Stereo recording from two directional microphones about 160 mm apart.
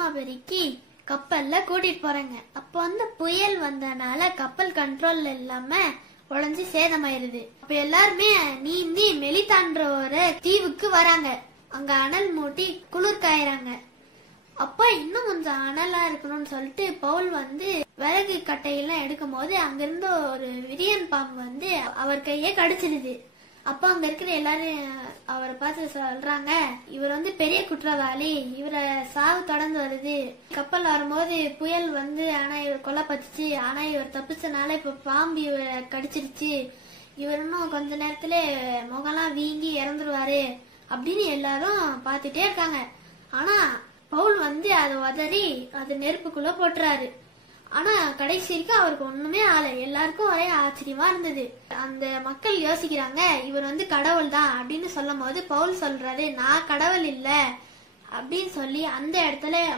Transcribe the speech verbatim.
பெருக்கி கப்பல்ல கூட்டிட்டு போறாங்க. அப்ப வந்து புயல் வந்தனால கப்பல் கண்ட்ரோல் இல்லாம உடஞ்சி சேதமாயிருது. அப்ப எல்லாருமே நீந்தி மெலிதான்ற ஒரு தீவுக்கு வராங்க. அங்க அனல் மூட்டி குளிர் காயறாங்க. அப்ப இன்னும் கொஞ்சம் அனலா இருக்கணும்னு சொல்லிட்டு பவுல் வந்து விறகு கட்டையெல்லாம் எடுக்கும் போது அங்கிருந்த ஒரு விரியன் பாம்பு வந்து அவர் கையே கடிச்சிருது. அப்ப அங்க இருக்கிற எல்லாரும் அவரை பார்த்து சொல்றாங்க, இவர் வந்து பெரிய குற்றவாளி, இவரை சாவு தொடர்ந்து வருது. கப்பல் வரும்போது புயல் வந்து ஆனா இவர் கொல்லப்பட்டுச்சு, ஆனா இவர் தப்பிச்சனால இப்ப பாம்பு இவரை கடிச்சிருச்சு, இவர் இன்னும் கொஞ்ச நேரத்துல முகம்லாம் வீங்கி இறந்துருவாரு அப்படின்னு எல்லாரும் பாத்துட்டே இருக்காங்க. ஆனா பவுல் வந்து அதை உதறி அது நெருப்புக்குள்ள போட்டுறாரு. ஆனா கடைசிக்கு அவருக்கு ஒண்ணுமே ஆள. எல்லாருக்கும் ஒரே ஆச்சரியமா இருந்தது. அந்த மக்கள் யோசிக்கிறாங்க, இவர் வந்து கடவுள் தான் அப்படின்னு சொல்லும் போது பவுல் சொல்றாரு, நான் கடவுள் இல்ல அப்படின்னு சொல்லி அந்த இடத்துல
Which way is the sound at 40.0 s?
30° right (ahead or behind).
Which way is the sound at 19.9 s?
30° right (ahead or behind).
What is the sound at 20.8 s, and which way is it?
A woman's voice, 30° right (ahead or behind).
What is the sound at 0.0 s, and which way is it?
A child's voice, 30° right (ahead or behind).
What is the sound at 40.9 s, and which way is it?
A woman's voice, 30° right (ahead or behind).